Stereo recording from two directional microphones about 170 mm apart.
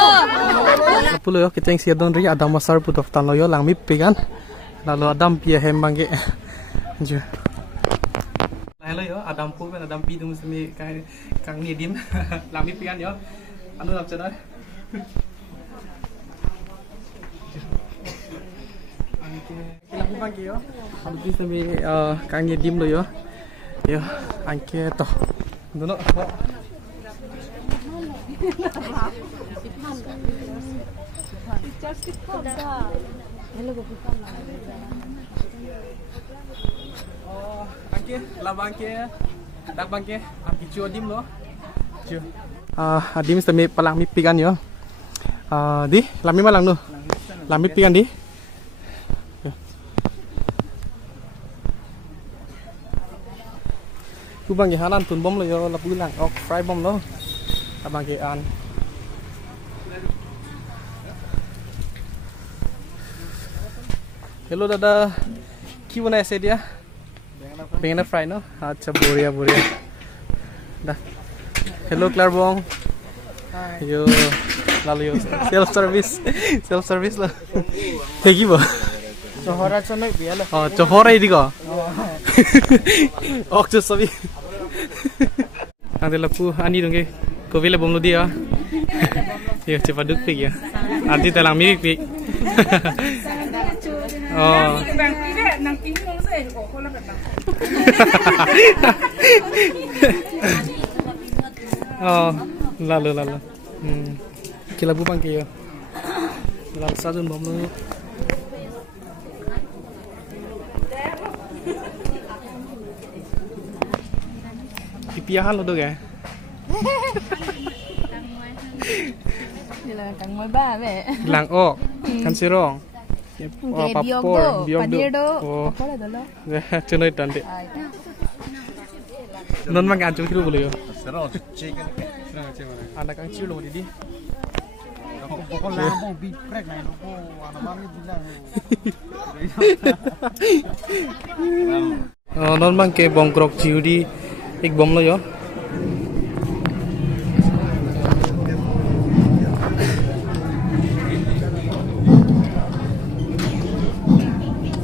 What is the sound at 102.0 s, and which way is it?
Speech, 5° left (ahead or behind).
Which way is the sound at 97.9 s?
Centre (ahead or behind).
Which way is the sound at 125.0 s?
40° left (ahead or behind).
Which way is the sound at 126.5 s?
25° left (ahead or behind).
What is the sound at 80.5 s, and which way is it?
Speech, 5° left (ahead or behind).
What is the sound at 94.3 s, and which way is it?
Speech, 20° left (ahead or behind).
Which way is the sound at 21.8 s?
5° right (ahead or behind).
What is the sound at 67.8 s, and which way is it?
Speech, 10° left (ahead or behind).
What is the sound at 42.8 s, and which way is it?
Speech, 20° left (ahead or behind).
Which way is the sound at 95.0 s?
5° left (ahead or behind).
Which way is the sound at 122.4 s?
30° left (ahead or behind).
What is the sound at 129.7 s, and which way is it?
Speech, centre (ahead or behind).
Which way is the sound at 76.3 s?
Centre (ahead or behind).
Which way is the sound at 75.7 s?
15° left (ahead or behind).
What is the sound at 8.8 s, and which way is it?
Speech, centre (ahead or behind).